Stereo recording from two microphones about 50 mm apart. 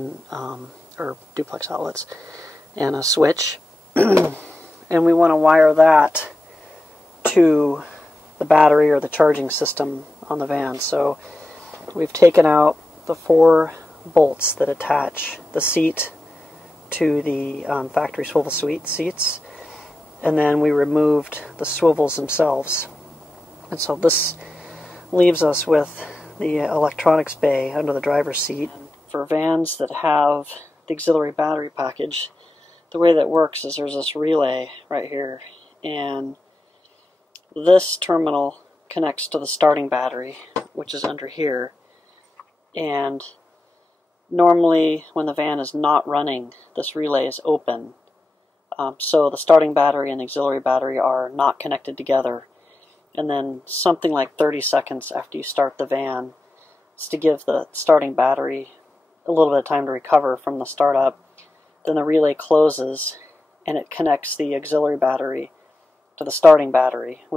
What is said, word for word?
um, or duplex outlets, and a switch. And we want to wire that to the battery or the charging system on the van. So we've taken out the four bolts that attach the seat to the um, factory swivel suite seats, and then we removed the swivels themselves. And so this leaves us with the electronics bay under the driver's seat. For vans that have the auxiliary battery package, the way that works is there's this relay right here, and this terminal connects to the starting battery, which is under here. And normally when the van is not running, this relay is open. Um, so the starting battery and the auxiliary battery are not connected together. And then something like thirty seconds after you start the van, it's to give the starting battery a little bit of time to recover from the startup. Then the relay closes and it connects the auxiliary battery to the starting battery,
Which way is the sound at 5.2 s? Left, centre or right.
Centre.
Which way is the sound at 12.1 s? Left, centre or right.
Right.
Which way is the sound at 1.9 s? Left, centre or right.
Right.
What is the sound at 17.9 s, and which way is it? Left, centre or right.
Speech, centre.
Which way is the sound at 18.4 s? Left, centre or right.
Right.